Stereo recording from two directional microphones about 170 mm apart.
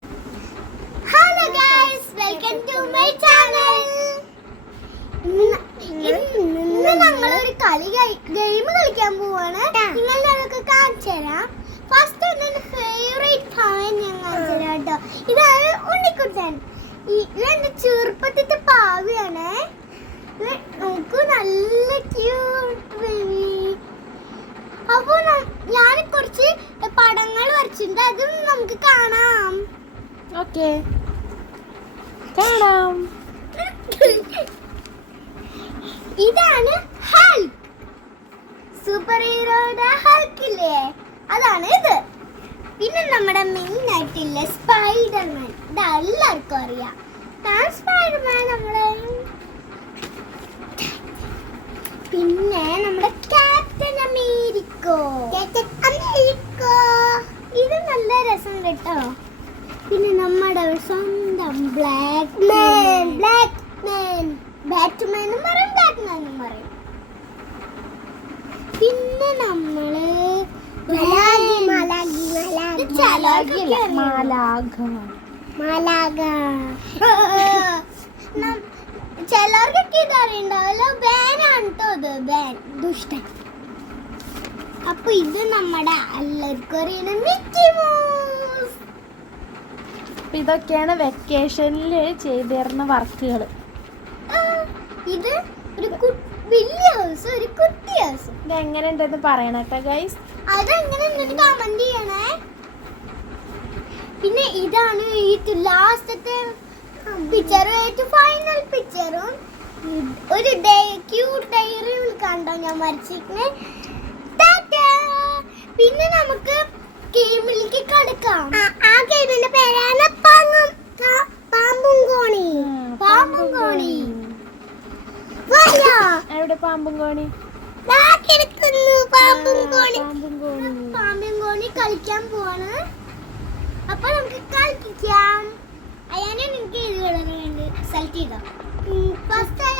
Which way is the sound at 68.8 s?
25° right (ahead or behind).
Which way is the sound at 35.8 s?
25° right (ahead or behind).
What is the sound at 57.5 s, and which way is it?
Children playing, 15° right (ahead or behind).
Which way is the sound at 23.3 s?
20° right (ahead or behind).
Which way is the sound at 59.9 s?
20° right (ahead or behind).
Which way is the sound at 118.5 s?
10° left (ahead or behind).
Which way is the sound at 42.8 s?
5° right (ahead or behind).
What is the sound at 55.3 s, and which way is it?
Child singing, 15° left (ahead or behind).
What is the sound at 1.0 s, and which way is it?
Child singing, 15° right (ahead or behind).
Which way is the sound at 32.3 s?
30° left (ahead or behind).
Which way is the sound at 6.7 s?
20° right (ahead or behind).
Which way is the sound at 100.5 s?
20° right (ahead or behind).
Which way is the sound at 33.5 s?
90° right.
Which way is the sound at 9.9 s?
20° right (ahead or behind).